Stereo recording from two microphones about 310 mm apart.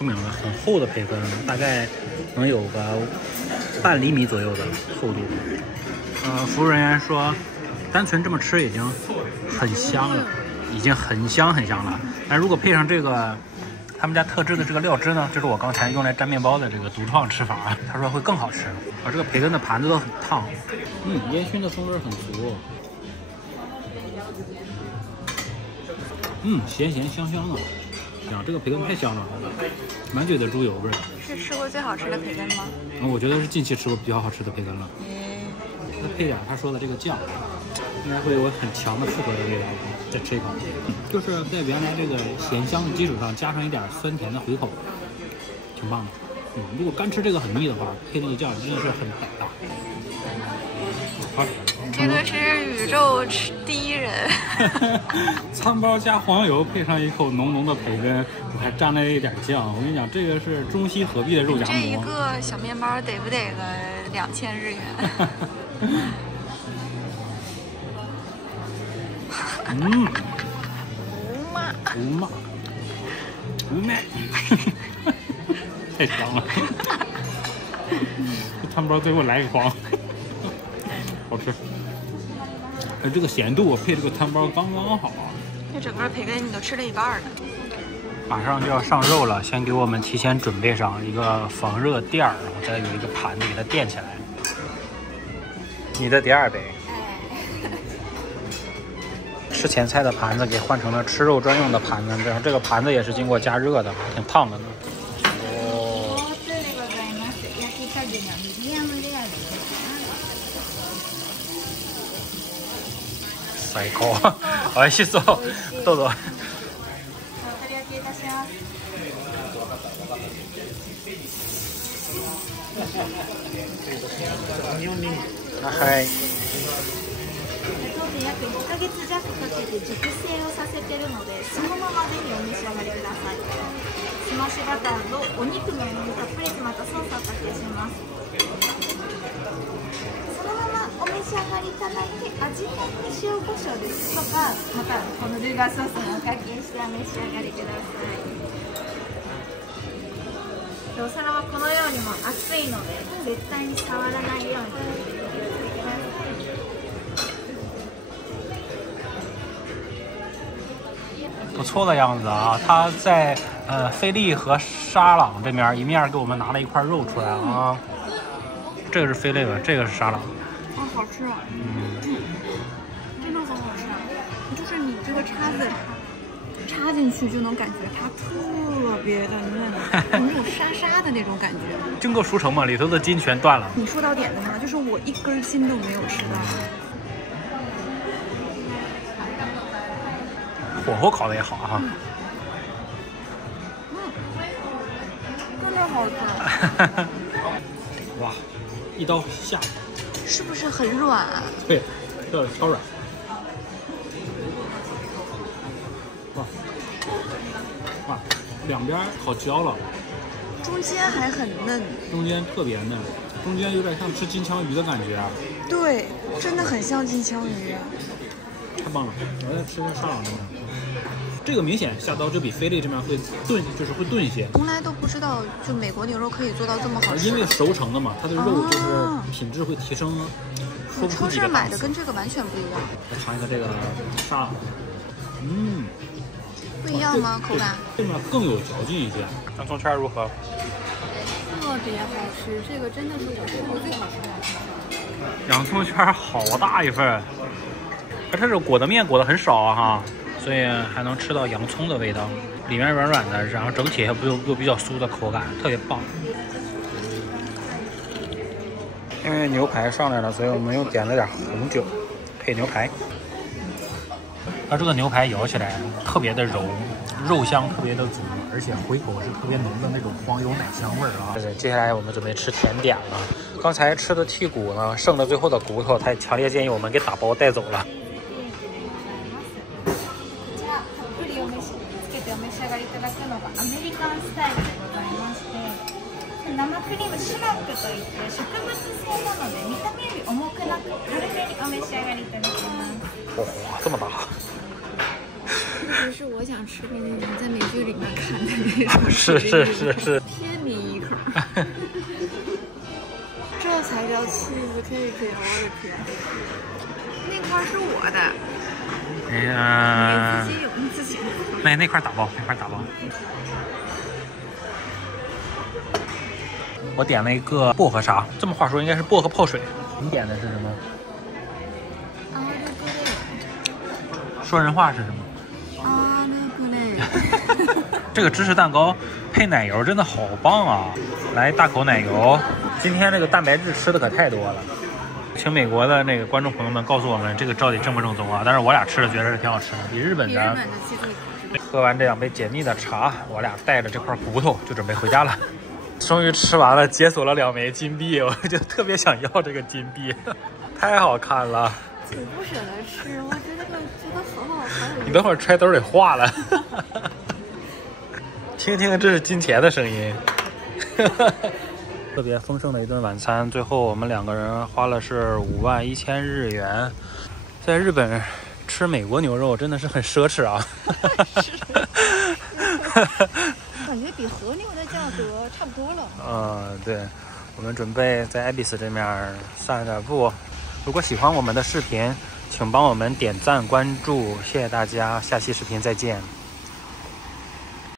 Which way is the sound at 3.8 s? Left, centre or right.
Centre.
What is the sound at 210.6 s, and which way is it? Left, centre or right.
A woman's voice, centre.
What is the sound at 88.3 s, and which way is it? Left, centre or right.
Speech, centre.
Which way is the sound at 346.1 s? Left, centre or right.
Centre.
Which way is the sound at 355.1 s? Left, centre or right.
Centre.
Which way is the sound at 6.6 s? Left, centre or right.
Centre.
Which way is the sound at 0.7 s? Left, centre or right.
Centre.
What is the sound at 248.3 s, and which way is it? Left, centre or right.
Speech, centre.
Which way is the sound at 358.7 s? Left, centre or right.
Centre.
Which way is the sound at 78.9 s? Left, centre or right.
Left.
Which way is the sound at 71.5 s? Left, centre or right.
Centre.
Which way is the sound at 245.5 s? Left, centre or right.
Centre.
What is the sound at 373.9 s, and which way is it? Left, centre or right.
Speech, right.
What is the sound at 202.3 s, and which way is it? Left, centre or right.
Speech, left.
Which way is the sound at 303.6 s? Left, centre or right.
Right.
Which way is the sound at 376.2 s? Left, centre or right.
Centre.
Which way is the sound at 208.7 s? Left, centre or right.
Centre.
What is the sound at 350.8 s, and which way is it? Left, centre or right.
Speech, centre.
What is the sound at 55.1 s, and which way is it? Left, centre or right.
Speech, left.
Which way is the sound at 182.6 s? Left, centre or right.
Centre.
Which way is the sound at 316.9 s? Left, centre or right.
Centre.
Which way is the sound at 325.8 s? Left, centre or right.
Right.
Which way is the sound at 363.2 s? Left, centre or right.
Centre.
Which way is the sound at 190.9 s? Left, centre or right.
Centre.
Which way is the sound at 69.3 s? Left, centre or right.
Centre.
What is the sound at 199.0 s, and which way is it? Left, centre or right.
Speech, left.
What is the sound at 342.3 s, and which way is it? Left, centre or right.
Speech, centre.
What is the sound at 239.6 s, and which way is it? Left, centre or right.
Speech, centre.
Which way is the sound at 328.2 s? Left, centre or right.
Centre.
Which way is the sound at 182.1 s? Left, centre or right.
Centre.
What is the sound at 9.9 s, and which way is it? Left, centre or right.
Speech, centre.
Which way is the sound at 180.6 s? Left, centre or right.
Right.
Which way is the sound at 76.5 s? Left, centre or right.
Centre.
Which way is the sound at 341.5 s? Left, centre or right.
Centre.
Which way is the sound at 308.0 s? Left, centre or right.
Right.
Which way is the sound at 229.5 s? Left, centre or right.
Left.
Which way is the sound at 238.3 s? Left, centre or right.
Centre.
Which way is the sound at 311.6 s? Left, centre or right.
Centre.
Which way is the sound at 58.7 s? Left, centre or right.
Centre.